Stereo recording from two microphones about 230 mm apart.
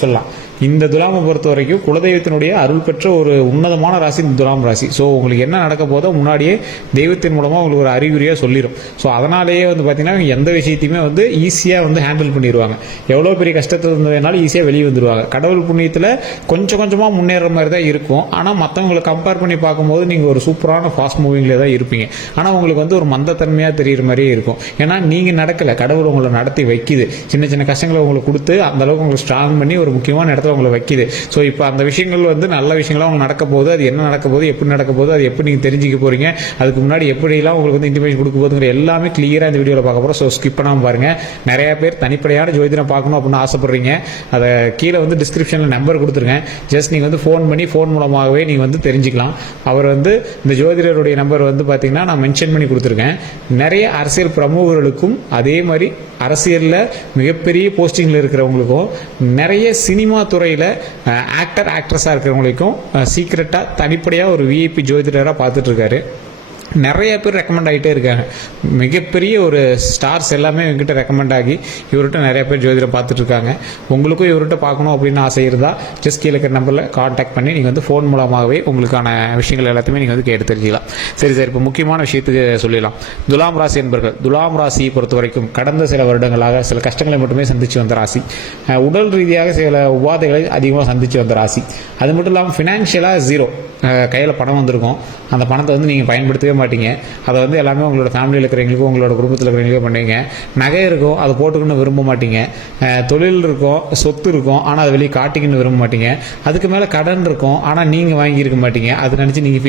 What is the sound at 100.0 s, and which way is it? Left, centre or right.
A man's voice, right.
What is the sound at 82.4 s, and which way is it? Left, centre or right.
A man's voice, right.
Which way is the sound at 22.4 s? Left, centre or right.
Right.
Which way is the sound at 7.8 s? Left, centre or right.
Right.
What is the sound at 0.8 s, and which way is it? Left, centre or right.
A man's voice, right.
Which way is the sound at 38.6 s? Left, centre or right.
Right.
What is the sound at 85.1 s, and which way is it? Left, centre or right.
Speech, right.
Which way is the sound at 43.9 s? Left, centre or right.
Right.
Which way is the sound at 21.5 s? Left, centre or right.
Right.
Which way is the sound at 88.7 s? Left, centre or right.
Right.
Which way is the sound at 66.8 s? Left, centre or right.
Right.